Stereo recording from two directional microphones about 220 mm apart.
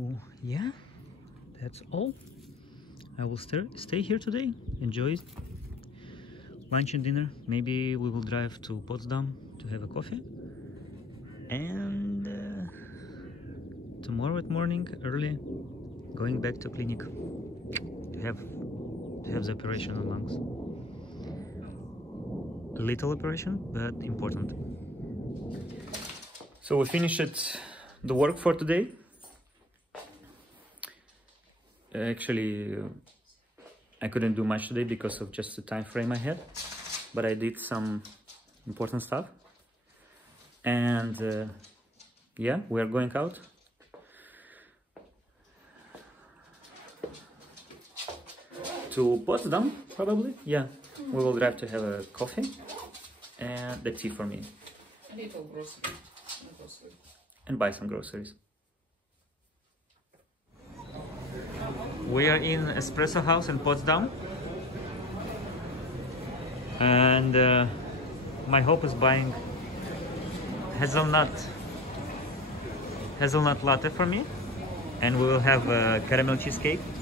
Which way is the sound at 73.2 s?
15° left (ahead or behind).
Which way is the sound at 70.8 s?
15° left (ahead or behind).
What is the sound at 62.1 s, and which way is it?
Speech, 15° left (ahead or behind).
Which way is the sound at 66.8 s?
25° left (ahead or behind).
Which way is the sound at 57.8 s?
5° right (ahead or behind).